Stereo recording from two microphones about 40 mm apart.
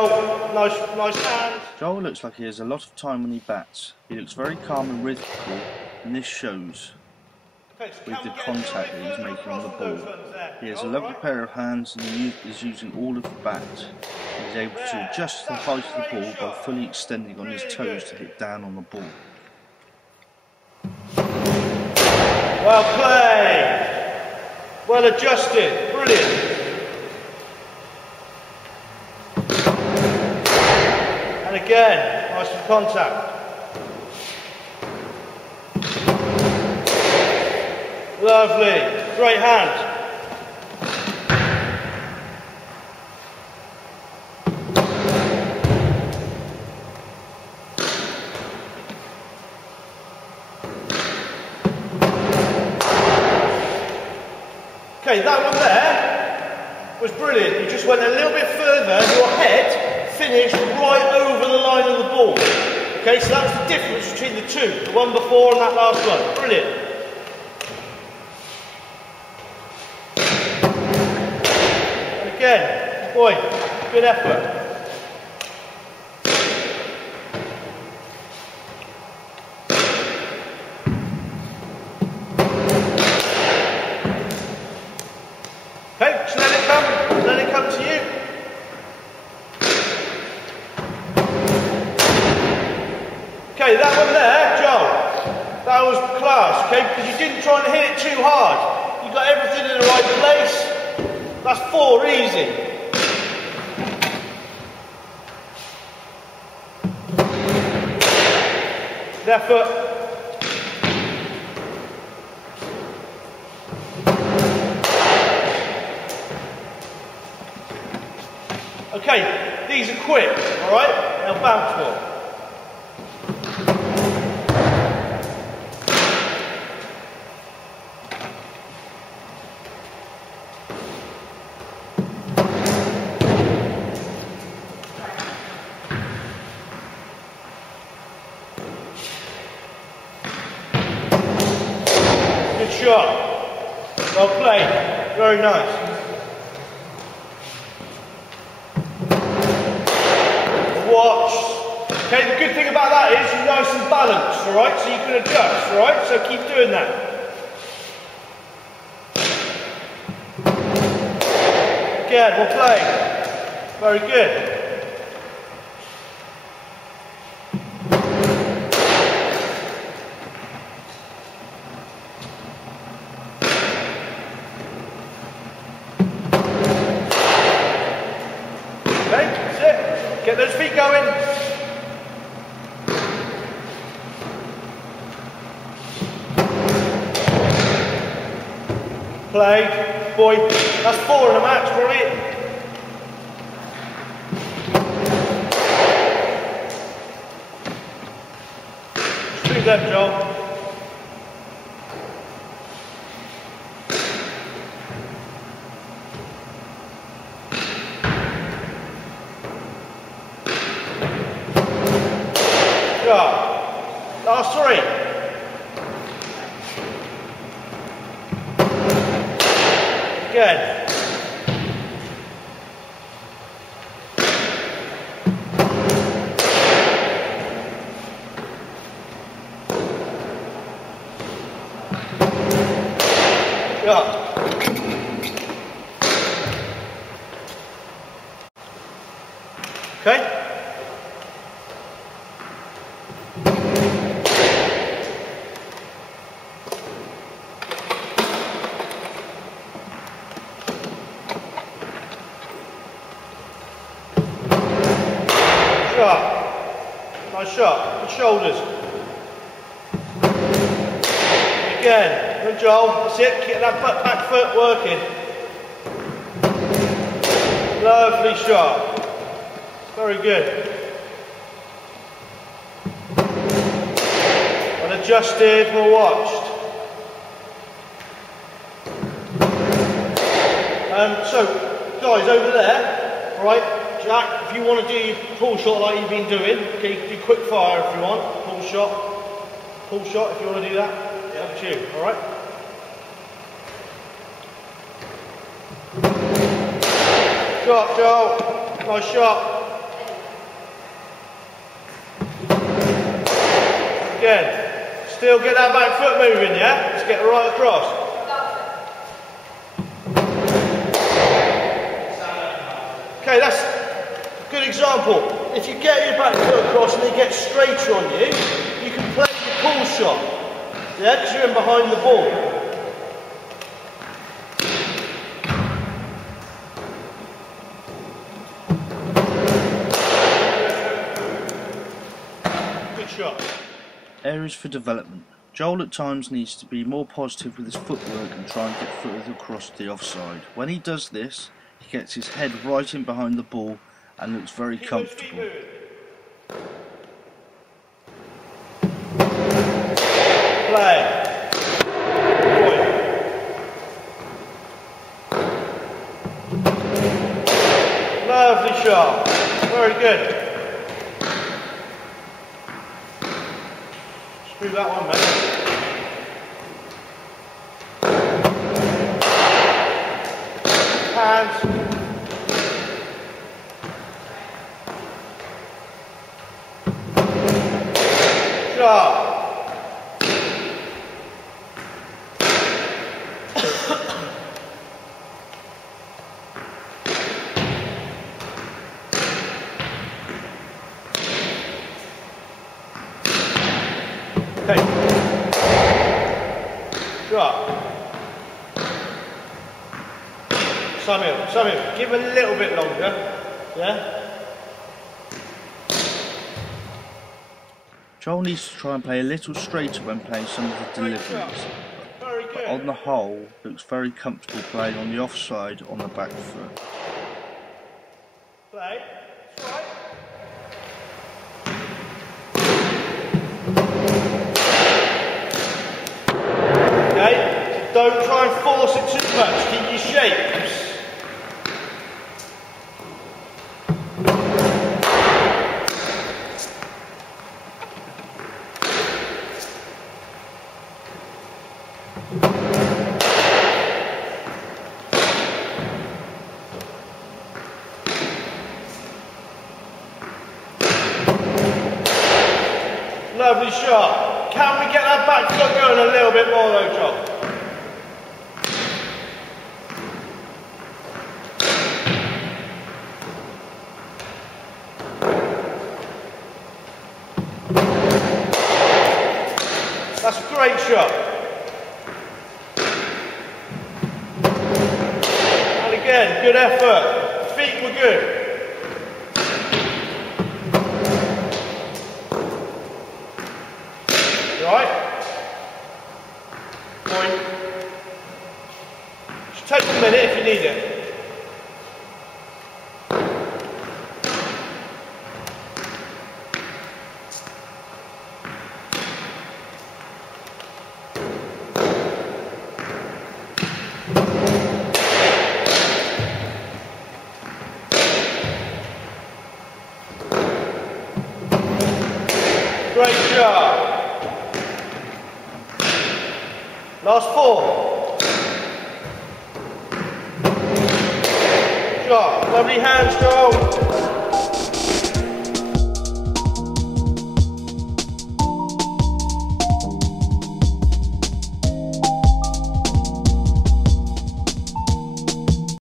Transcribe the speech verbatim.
Nice, nice hands. Joel looks like he has a lot of time when he bats. He looks very calm and rhythmical, and this shows okay, so with the contact that he's making on the ball. He has a lovely pair of hands and he is using all of the bat. He's able to adjust the height of the ball by fully extending on his toes to hit down on the ball. Well played. Well adjusted. Brilliant. And again, nice for contact. Lovely. Great hand. Okay, that one there was brilliant. You just went a little bit further, your head finished right over the line of the ball. Okay, so that's the difference between the two, the one before and that last one. Brilliant. And again, boy, good effort. Okay, just let it come, let it come to you. Okay, that one there, Joel, that was class, okay, because you didn't try and hit it too hard. You got everything in the right place. That's four, easy. Left foot. Okay, these are quick, alright? Now bounce ball. Good shot. Well played. Very nice. Watch. Okay, the good thing about that is you're nice and balanced, alright? So you can adjust, alright? So keep doing that. Again, we'll play. Very good. Okay, that's it. Get those feet going. Play, boy. That's four in a match, brilliant. Street left, Joel. Last three. Good. Yeah. Okay. Nice shot, good shoulders. Again, good Joel, that's it, keep that back foot working. Lovely shot, very good. Unadjusted or watched. Um, so, guys, over there, right, Jack, if you want to do your pull shot like you've been doing, okay, do quick fire if you want, pull shot, pull shot if you want to do that, yeah, up to you, alright? Shot, Joe, nice shot. Again, still get that back foot moving, yeah? Let's get right across. Okay, that's a good example. If you get your back foot across and it gets straighter on you, you can play your pull shot. Yeah, because you're in behind the ball. Good shot. Areas for development. Joel at times needs to be more positive with his footwork and try and get further across the offside. When he does this, he gets his head right in behind the ball and looks very Keep comfortable. Play. Lovely shot. Very good. Screw that one, mate. Hands. Shot. Okay. Shot. Samuel, Samuel, give a little bit longer, yeah? Joel needs to try and play a little straighter when playing some of the deliveries, but on the whole, looks very comfortable playing on the offside on the back foot. Play, that's right. Okay, so don't try and force it too much, keep your shapes. Lovely shot. Can we get that back foot going a little bit more though, John? That's a great shot. And again, good effort. Feet were good. Right? Point. Just take a minute if you need it. Great job. Last four. Shot. Lovely hands, Joel.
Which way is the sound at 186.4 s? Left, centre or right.
Centre.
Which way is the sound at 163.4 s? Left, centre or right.
Centre.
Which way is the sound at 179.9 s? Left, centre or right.
Centre.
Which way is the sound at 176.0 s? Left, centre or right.
Centre.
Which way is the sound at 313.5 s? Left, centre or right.
Centre.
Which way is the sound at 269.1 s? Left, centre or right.
Centre.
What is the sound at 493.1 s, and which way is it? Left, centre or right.
Fireworks, centre.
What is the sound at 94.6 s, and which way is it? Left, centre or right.
Basketball bounce, centre.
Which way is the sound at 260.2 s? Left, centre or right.
Centre.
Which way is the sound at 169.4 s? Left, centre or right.
Centre.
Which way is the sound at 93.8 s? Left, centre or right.
Centre.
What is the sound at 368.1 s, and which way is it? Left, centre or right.
Hammer, centre.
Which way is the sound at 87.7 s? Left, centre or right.
Centre.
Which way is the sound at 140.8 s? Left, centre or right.
Centre.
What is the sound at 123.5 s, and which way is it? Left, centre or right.
Thump, centre.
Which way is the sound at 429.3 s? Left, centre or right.
Centre.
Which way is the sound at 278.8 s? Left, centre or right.
Centre.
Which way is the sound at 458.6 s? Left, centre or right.
Left.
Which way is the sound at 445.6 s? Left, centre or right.
Centre.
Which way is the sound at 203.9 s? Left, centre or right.
Centre.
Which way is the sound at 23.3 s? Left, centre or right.
Centre.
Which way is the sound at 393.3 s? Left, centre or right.
Centre.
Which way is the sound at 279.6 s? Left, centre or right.
Centre.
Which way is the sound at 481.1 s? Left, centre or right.
Centre.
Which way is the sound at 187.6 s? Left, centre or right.
Centre.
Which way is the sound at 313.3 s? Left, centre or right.
Centre.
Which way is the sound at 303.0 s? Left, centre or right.
Centre.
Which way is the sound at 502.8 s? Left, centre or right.
Centre.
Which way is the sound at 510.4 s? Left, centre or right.
Centre.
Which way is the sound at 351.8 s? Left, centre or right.
Centre.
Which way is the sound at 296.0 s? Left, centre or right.
Centre.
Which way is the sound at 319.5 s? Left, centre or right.
Centre.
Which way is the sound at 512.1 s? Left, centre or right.
Centre.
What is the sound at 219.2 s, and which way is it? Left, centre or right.
Thump, centre.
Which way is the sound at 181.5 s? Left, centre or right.
Centre.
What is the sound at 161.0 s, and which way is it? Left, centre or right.
Thump, centre.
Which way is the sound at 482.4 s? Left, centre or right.
Centre.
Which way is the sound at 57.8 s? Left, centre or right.
Centre.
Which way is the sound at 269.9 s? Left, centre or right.
Centre.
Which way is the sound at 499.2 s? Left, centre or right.
Centre.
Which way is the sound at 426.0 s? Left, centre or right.
Centre.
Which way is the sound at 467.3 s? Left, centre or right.
Centre.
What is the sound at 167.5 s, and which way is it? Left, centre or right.
Vehicle, centre.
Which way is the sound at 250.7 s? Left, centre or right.
Centre.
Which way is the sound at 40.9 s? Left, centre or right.
Centre.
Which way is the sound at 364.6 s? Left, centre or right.
Centre.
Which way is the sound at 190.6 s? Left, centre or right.
Centre.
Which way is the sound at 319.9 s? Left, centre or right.
Centre.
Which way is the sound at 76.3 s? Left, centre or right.
Centre.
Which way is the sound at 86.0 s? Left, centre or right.
Centre.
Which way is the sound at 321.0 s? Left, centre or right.
Right.